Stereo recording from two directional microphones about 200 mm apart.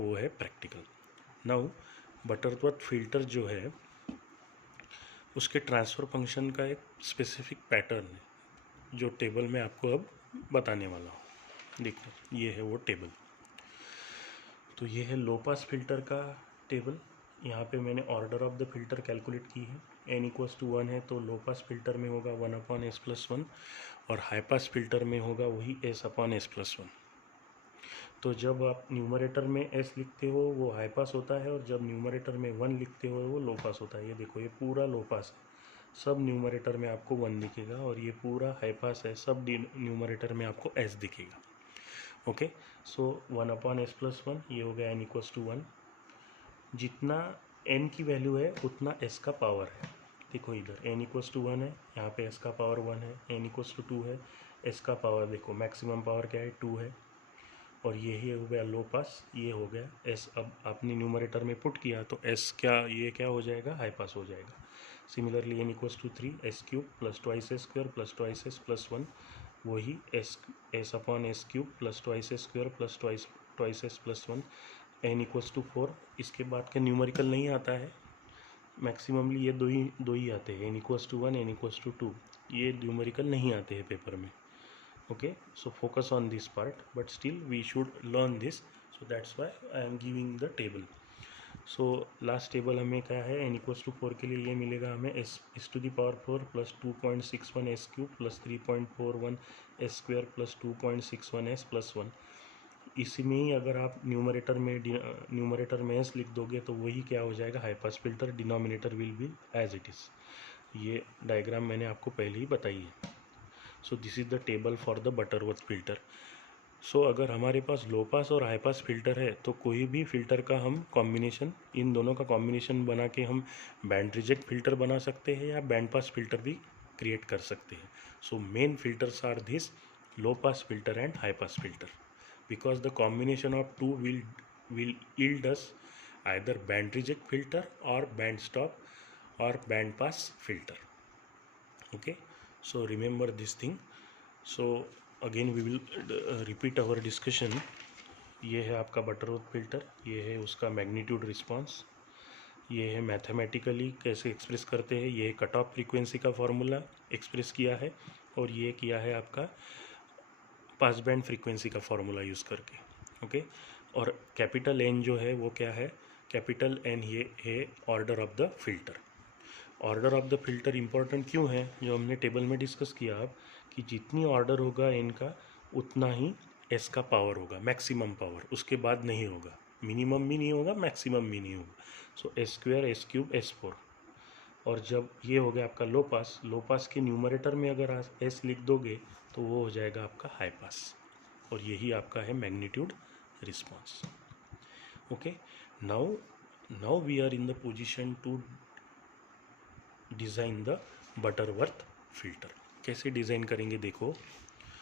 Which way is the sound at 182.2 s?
60° left (ahead or behind).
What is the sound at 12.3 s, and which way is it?
Speech, 60° left (ahead or behind).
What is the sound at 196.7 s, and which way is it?
Speech, 60° left (ahead or behind).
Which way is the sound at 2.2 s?
60° left (ahead or behind).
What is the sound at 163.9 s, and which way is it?
Speech, 60° left (ahead or behind).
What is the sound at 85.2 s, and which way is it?
Speech, 60° left (ahead or behind).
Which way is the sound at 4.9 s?
60° left (ahead or behind).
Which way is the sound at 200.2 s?
60° left (ahead or behind).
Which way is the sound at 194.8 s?
60° left (ahead or behind).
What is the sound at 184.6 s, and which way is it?
Speech, 60° left (ahead or behind).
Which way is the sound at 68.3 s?
60° left (ahead or behind).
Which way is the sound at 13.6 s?
55° left (ahead or behind).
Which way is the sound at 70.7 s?
65° left (ahead or behind).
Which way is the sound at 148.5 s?
60° left (ahead or behind).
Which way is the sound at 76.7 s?
60° left (ahead or behind).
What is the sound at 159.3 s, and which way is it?
Speech, 60° left (ahead or behind).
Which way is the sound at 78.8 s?
60° left (ahead or behind).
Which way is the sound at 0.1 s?
60° left (ahead or behind).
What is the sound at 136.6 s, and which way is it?
Speech, 55° left (ahead or behind).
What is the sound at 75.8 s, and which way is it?
Speech, 75° left (ahead or behind).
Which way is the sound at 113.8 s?
60° left (ahead or behind).